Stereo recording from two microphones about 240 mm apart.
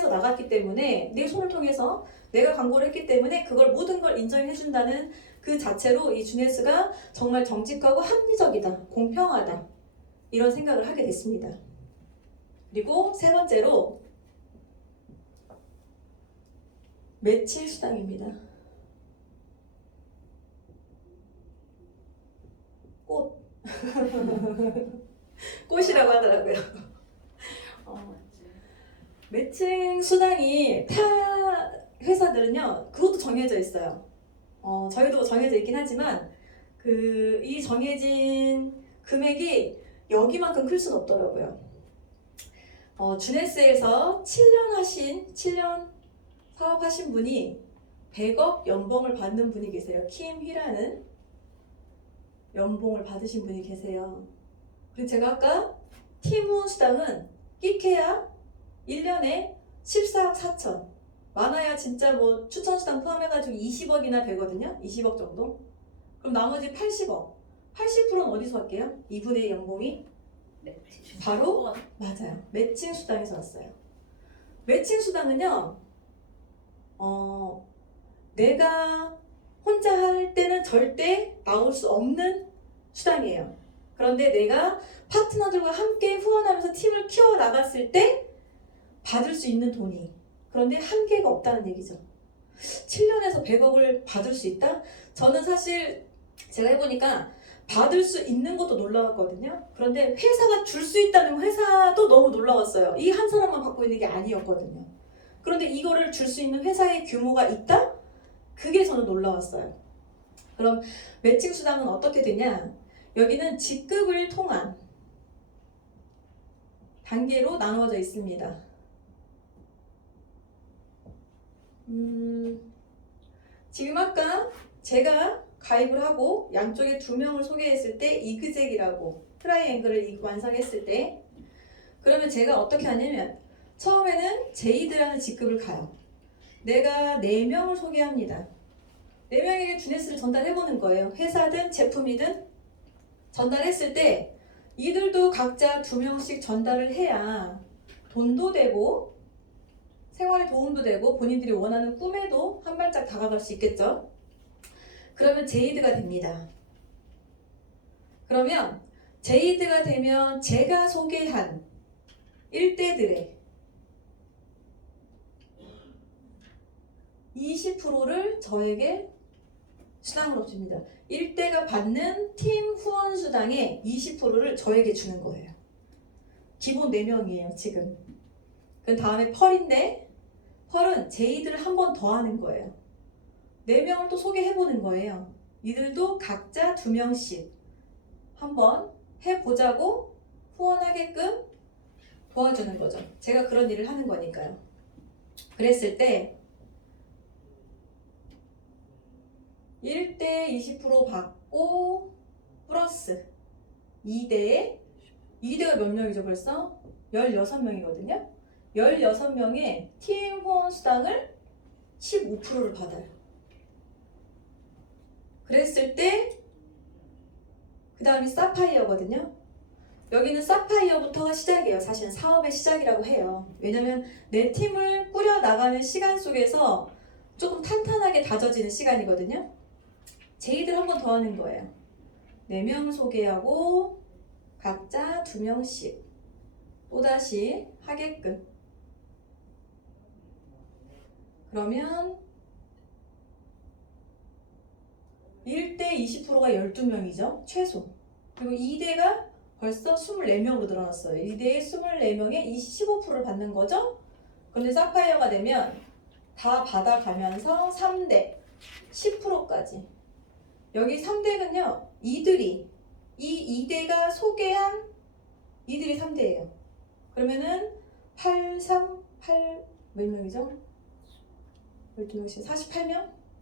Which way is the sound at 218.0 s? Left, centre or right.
Left.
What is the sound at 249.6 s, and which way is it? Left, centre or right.
A woman's voice, left.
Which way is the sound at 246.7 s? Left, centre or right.
Left.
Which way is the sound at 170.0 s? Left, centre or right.
Left.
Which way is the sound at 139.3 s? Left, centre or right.
Left.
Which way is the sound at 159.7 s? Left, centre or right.
Left.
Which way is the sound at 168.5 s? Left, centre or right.
Left.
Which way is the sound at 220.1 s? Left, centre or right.
Left.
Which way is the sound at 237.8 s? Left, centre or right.
Left.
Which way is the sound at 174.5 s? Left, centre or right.
Left.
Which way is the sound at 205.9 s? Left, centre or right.
Left.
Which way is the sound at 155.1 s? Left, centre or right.
Left.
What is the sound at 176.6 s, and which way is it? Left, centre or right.
Speech, left.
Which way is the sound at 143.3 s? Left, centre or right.
Left.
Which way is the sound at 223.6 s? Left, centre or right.
Left.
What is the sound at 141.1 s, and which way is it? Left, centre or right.
Speech, left.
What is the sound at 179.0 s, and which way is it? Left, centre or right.
Speech, left.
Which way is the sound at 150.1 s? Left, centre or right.
Left.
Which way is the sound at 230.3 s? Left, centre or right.
Left.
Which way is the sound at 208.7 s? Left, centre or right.
Left.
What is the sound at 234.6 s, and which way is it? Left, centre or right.
A woman's voice, left.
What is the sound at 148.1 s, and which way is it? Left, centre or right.
Speech, left.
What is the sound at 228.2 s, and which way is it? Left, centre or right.
A woman's voice, left.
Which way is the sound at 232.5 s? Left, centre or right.
Left.